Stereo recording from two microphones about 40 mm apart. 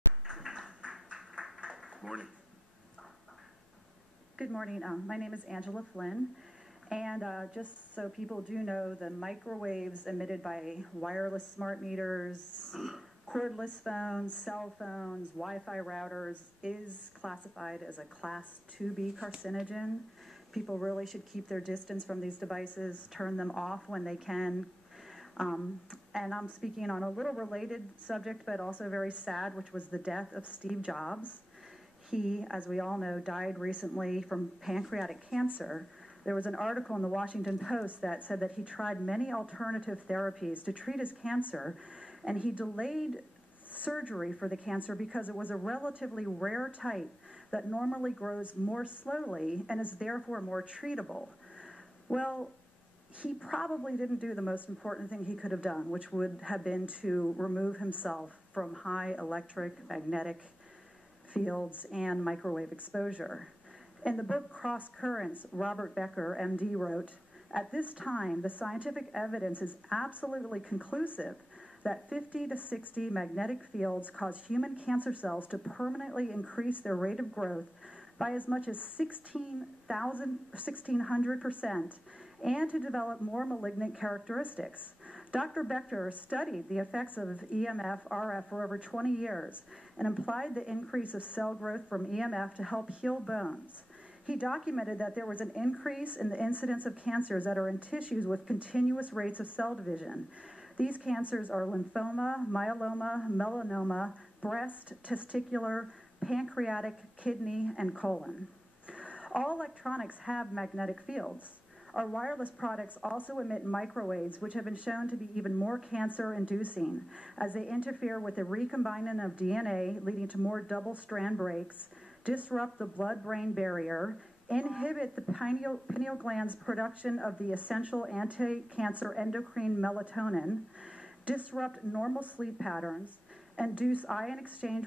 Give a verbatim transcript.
Morning. Good morning. Um, my name is Angela Flynn. And uh, just so people do know, the microwaves emitted by wireless smart meters, cordless phones, cell phones, Wi-Fi routers is classified as a class two B carcinogen. People really should keep their distance from these devices, turn them off when they can. Um, and I'm speaking on a little related subject, but also very sad, which was the death of Steve Jobs. He, as we all know, died recently from pancreatic cancer. There was an article in the Washington Post that said that he tried many alternative therapies to treat his cancer, and he delayed surgery for the cancer because it was a relatively rare type that normally grows more slowly and is therefore more treatable. Well, he probably didn't do the most important thing he could have done, which would have been to remove himself from high electric, magnetic fields and microwave exposure. In the book Cross Currents, Robert Becker, M D, wrote, "At this time, the scientific evidence is absolutely conclusive that fifty to sixty magnetic fields cause human cancer cells to permanently increase their rate of growth by as much as sixteen thousand, sixteen hundred percent and to develop more malignant characteristics. Doctor Becker studied the effects of E M F R F for over twenty years and implied the increase of cell growth from E M F to help heal bones. He documented that there was an increase in the incidence of cancers that are in tissues with continuous rates of cell division. These cancers are lymphoma, myeloma, melanoma, breast, testicular, pancreatic, kidney, and colon. All electronics have magnetic fields. Our wireless products also emit microwaves, which have been shown to be even more cancer-inducing, as they interfere with the recombining of D N A, leading to more double-strand breaks, disrupt the blood-brain barrier, inhibit the pineal, pineal gland's production of the essential anti-cancer endocrine melatonin, disrupt normal sleep patterns, induce ion exchange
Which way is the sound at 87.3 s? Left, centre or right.
Right.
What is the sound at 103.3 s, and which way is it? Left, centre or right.
A man's voice, left.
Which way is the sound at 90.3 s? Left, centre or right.
Right.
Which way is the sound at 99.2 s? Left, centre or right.
Centre.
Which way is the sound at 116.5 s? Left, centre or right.
Right.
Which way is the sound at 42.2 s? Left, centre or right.
Right.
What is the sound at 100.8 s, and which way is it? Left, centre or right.
A woman's voice, right.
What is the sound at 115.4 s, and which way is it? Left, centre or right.
A woman's voice, right.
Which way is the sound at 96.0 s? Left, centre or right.
Right.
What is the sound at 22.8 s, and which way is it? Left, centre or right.
A woman's voice, centre.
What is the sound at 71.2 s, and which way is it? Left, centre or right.
Speech, centre.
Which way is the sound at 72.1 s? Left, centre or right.
Right.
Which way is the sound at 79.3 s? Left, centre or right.
Centre.